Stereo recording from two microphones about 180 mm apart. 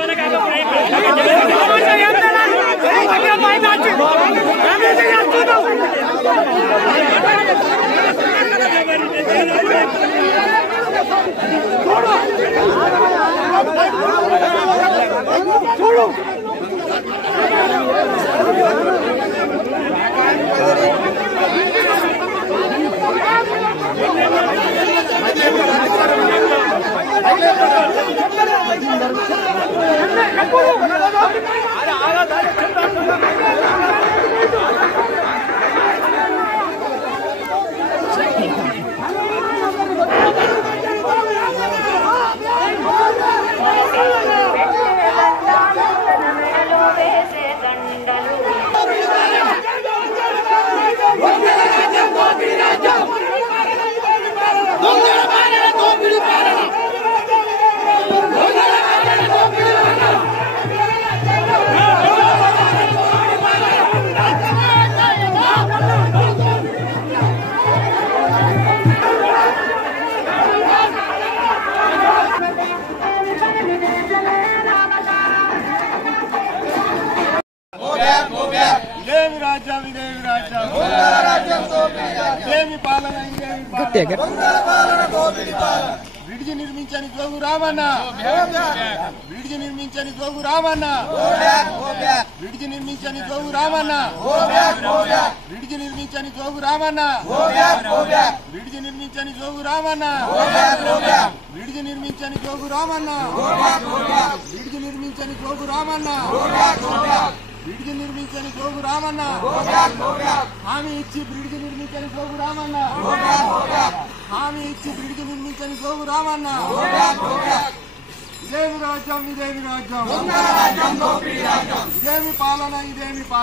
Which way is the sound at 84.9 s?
15° left (ahead or behind).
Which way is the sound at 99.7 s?
Centre (ahead or behind).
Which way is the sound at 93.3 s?
Centre (ahead or behind).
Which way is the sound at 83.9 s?
10° right (ahead or behind).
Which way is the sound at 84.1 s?
15° left (ahead or behind).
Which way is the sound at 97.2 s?
10° left (ahead or behind).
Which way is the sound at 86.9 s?
Centre (ahead or behind).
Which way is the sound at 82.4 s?
10° right (ahead or behind).